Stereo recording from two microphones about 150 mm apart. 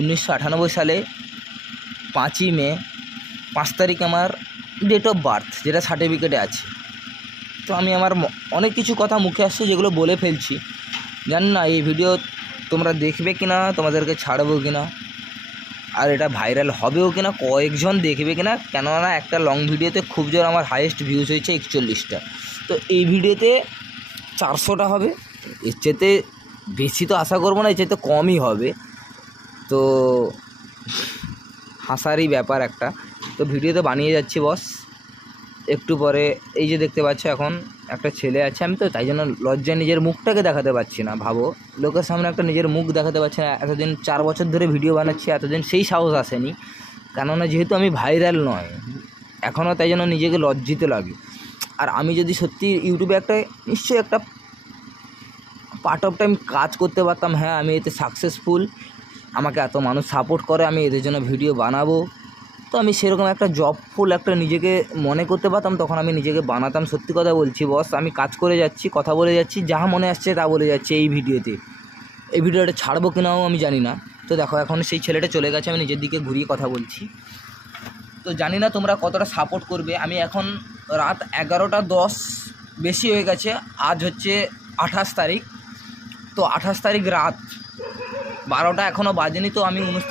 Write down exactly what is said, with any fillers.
উনিশশো আটানব্বই সালে পাঁচই মে পাঁচ তারিখ আমার ডেট অফ বার্থ, যেটা সার্টিফিকেটে আছে। তো আমি আমার অনেক কিছু কথা মুখে আসছে যেগুলো বলে ফেলছি, জানি না এই ভিডিও তোমরা দেখবে কি না, তোমাদেরকে ছাড়বো কি না, আর এটা ভাইরাল হবেও কি না, কয়েকজন দেখবে কি না। কেননা একটা লং ভিডিওতে খুব জোর আমার হাইয়েস্ট ভিউজ হয়েছে একচল্লিশটা। তো এই ভিডিওতে চারশোটা হবে, এর চেতে বেশি তো আশা করবো না, এর চেয়ে কমই হবে। তো হাসারই ব্যাপার একটা। তো ভিডিও তো বানিয়ে যাচ্ছি বস, একটু পরে এই যে দেখতে পাচ্ছ এখন একটা ছেলে আছে, আমি তো তাই জন্য লজ্জায় নিজের মুখটাকে দেখাতে পারছি না। ভাবো লোকের সামনে একটা নিজের মুখ দেখাতে পারছি না, এতদিন চার বছর ধরে ভিডিও বানাচ্ছি, এতদিন সেই সাহস আসেনি, কেননা যেহেতু আমি ভাইরাল নয় এখনও, তাই জন্য নিজেকে লজ্জিত লাগে। আর আমি যদি সত্যি ইউটিউবে একটা নিশ্চয়ই একটা পার্ট অফ টাইম কাজ করতে পারতাম, হ্যাঁ আমি এতে সাকসেসফুল, আমাকে এত মানুষ সাপোর্ট করে, আমি এদের জন্য ভিডিও বানাবো, তো আমি সেরকম একটা জবফুল একটা নিজেকে মনে করতে পারতাম, তখন আমি নিজেকে বানাতাম। সত্যি কথা বলছি বস, আমি কাজ করে যাচ্ছি, কথা বলে যাচ্ছি, যা মনে আসছে তা বলে যাচ্ছি এই ভিডিওতে। এই ভিডিওটা ছাড়বো কিনাও আমি জানি না। তো দেখো এখন সেই ছেলেটা চলে গেছে, আমি নিজের দিকে ঘুরিয়ে কথা বলছি। তো জানি না তোমরা কতটা সাপোর্ট করবে। আমি এখন রাত এগারোটা দশ বেশি হয়ে গেছে, আজ হচ্ছে আঠাশ তারিখ। তো আঠাশ তারিখ রাত বারোটা এখনও বাজেনি, তো আমি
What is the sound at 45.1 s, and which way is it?
A man's voice, 20° right (ahead or behind).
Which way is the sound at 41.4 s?
25° right (ahead or behind).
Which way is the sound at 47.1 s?
5° right (ahead or behind).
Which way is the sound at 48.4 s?
10° right (ahead or behind).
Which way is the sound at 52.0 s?
30° right (ahead or behind).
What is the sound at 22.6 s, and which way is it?
Speech, 35° right (ahead or behind).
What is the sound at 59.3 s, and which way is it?
Speech, 15° right (ahead or behind).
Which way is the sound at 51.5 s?
20° right (ahead or behind).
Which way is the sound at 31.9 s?
10° left (ahead or behind).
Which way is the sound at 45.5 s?
5° left (ahead or behind).